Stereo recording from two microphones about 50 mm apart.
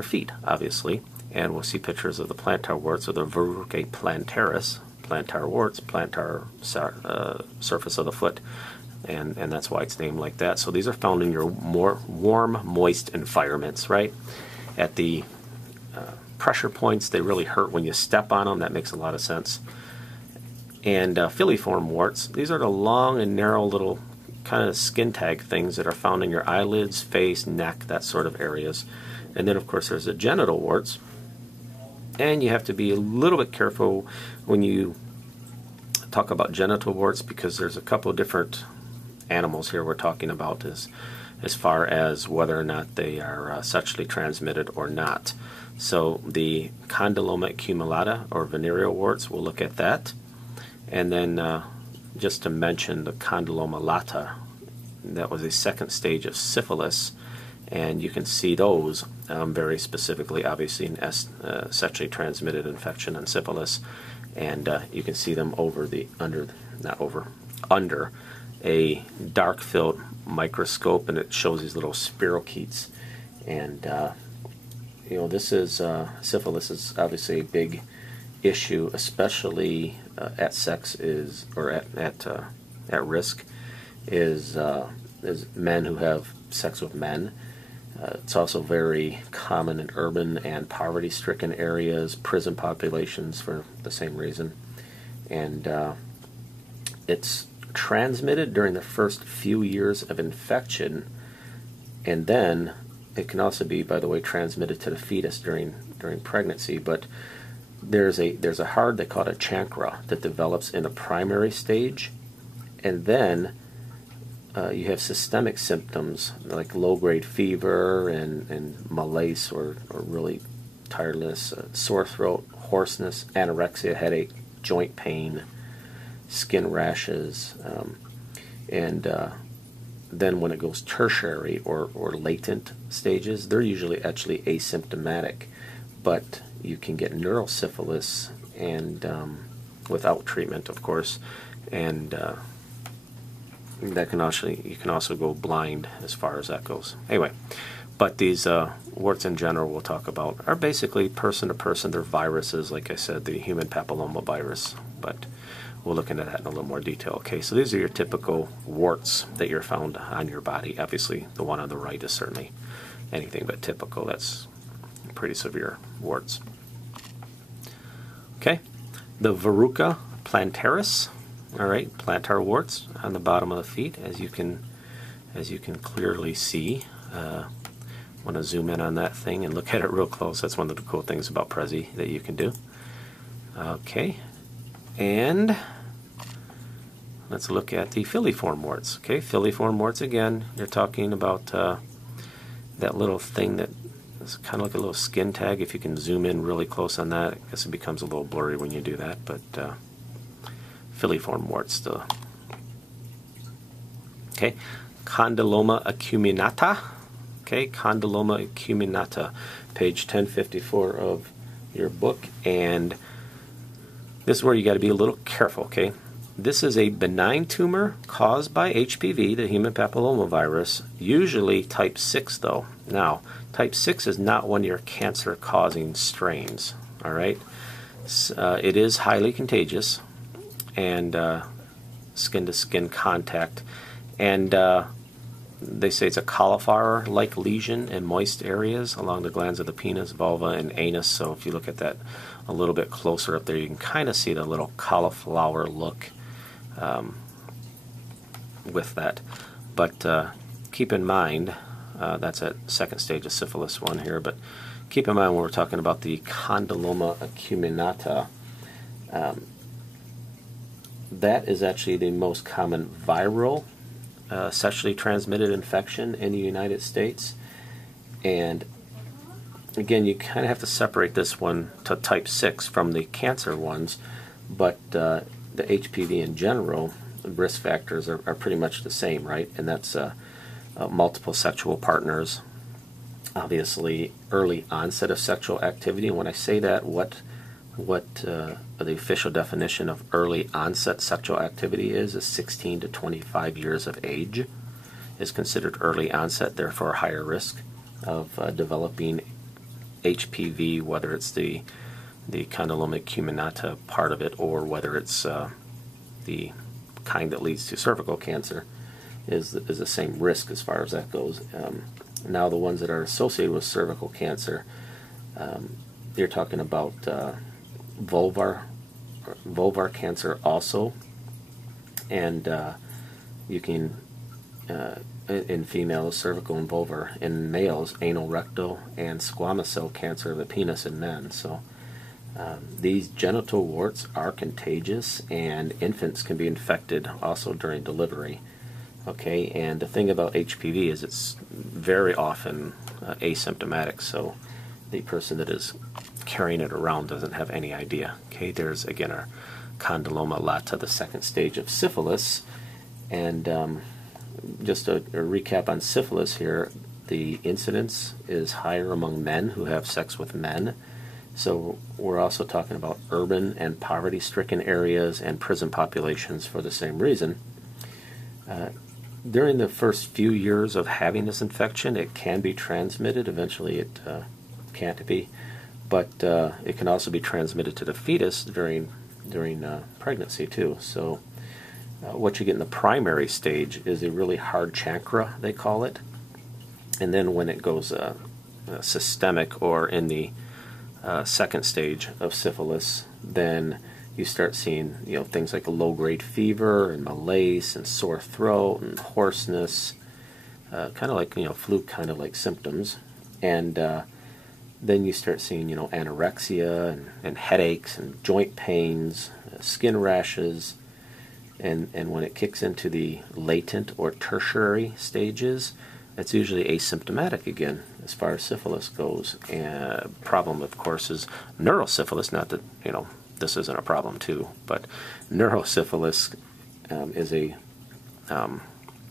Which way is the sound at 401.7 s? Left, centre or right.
Centre.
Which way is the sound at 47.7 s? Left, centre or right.
Centre.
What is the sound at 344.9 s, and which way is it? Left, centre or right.
Speech, right.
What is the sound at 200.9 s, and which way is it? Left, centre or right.
Speech, centre.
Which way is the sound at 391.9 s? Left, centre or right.
Centre.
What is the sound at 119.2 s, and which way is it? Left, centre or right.
Speech, centre.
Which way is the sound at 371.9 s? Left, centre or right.
Centre.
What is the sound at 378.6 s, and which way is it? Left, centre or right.
Speech, centre.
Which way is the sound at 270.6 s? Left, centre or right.
Centre.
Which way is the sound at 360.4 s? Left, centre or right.
Centre.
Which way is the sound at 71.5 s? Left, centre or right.
Centre.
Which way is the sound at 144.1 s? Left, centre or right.
Centre.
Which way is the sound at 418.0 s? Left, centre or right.
Right.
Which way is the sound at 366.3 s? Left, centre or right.
Centre.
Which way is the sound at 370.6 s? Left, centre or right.
Centre.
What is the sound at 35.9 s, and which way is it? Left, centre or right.
Speech, centre.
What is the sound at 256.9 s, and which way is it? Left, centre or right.
Speech, right.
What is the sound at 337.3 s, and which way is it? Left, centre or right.
Speech, centre.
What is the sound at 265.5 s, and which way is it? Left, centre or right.
Speech, centre.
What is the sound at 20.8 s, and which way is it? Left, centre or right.
Speech, centre.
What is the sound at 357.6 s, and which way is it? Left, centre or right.
Speech, right.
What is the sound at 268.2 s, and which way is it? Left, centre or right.
Speech, right.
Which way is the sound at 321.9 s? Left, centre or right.
Right.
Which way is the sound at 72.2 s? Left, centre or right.
Right.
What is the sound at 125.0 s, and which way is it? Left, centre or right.
Speech, centre.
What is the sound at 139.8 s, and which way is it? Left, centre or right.
Speech, centre.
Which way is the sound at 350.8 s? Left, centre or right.
Right.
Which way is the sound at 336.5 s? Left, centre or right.
Centre.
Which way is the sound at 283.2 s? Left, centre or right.
Right.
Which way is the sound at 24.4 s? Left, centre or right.
Centre.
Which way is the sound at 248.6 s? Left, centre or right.
Centre.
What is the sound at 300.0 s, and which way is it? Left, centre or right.
Speech, centre.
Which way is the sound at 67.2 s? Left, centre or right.
Centre.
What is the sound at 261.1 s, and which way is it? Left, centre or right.
Speech, right.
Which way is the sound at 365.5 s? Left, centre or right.
Centre.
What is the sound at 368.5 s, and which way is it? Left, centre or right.
Speech, right.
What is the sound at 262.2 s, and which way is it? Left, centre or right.
Speech, right.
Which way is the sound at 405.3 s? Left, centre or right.
Centre.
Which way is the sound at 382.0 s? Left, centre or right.
Right.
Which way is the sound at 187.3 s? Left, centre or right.
Centre.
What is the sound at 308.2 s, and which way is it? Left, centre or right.
Speech, centre.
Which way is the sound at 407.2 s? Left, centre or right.
Centre.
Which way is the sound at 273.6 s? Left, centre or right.
Centre.